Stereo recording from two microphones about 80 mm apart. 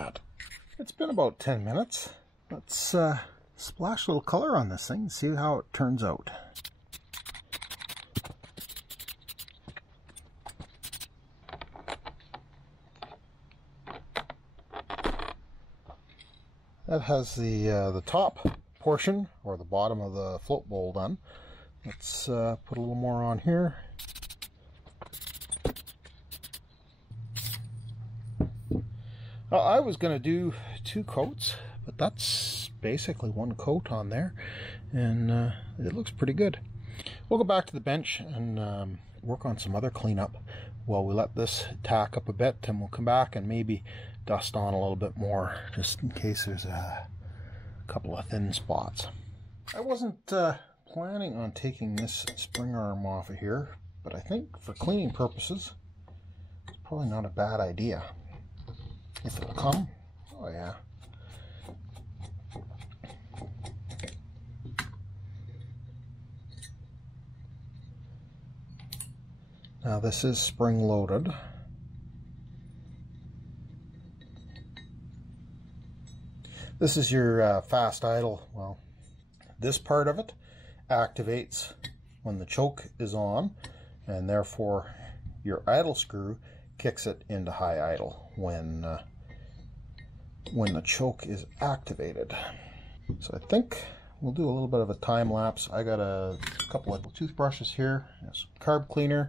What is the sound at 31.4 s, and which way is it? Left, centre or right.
Speech, centre.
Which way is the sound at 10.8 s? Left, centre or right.
Centre.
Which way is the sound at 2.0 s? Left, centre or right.
Right.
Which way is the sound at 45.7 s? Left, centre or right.
Left.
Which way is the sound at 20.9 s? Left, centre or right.
Right.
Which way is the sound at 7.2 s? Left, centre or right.
Centre.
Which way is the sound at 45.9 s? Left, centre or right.
Left.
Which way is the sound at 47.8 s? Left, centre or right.
Left.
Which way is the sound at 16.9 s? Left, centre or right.
Right.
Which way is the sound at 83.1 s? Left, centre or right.
Right.